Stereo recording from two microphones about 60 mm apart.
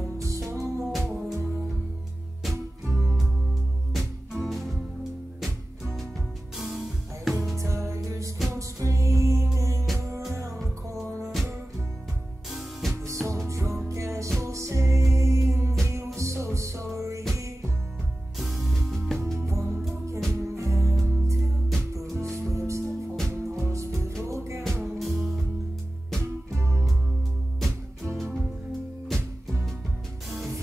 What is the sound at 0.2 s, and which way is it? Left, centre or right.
Music, right.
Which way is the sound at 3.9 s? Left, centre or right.
Centre.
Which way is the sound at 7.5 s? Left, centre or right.
Right.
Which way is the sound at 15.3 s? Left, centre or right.
Right.